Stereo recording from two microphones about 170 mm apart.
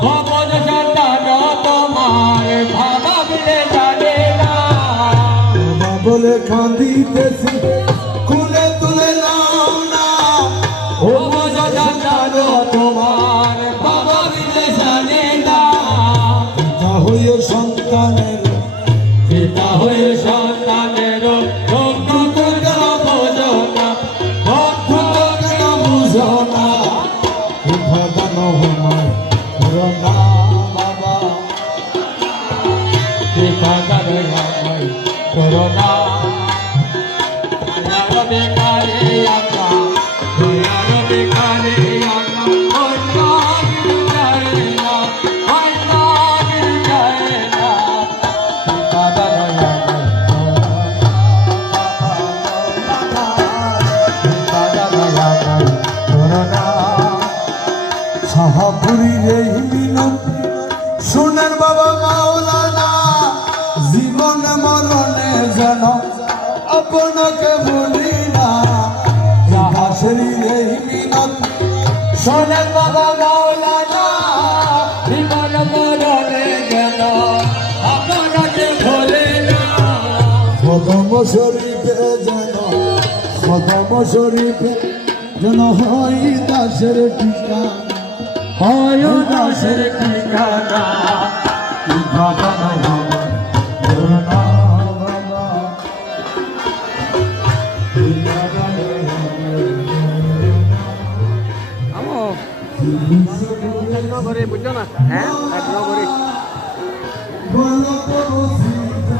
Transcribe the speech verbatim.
বলে কান্দিতেছি খুলে তুলে নাও না ও মজাদার তোমার বাবা বিলে জানে না পিতা হয়ে সন্তানের পিতা হয়ে সন্তানের বন্ধ করে বোঝো না বন্ধ করে বুঝো না পিতা জানো আমার করোনা বাবা পিতা জানো আমার করোনা বেকারে আকা দয়ার বেকারে আকা ওই নাগির যায় না ওই নাগির যায় না পিতা দয়া পিতা দয়া করোনা শাহপুরী এই মিনতি সোনার বাবা মাওলানা জীবন মরণে যেন আপনাকে বলি না শরীরে মিনতি সোনার বাবা মাওলানা জীবন মরণে যেন আপনাকে ভুলি না কদম শরীফে যেন কদম শরীফে যেন হয় দাসের ঠিকানা হয় দাসের ঠিকানা এক নগরে বুঝছো না হ্যাঁ এক নগরে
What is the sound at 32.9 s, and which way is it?
Music, 35° left (ahead or behind).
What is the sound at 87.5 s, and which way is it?
Music, 40° right (ahead or behind).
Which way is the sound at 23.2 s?
35° left (ahead or behind).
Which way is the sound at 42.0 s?
80° left.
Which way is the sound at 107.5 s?
70° left (ahead or behind).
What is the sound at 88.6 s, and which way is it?
Music, 20° right (ahead or behind).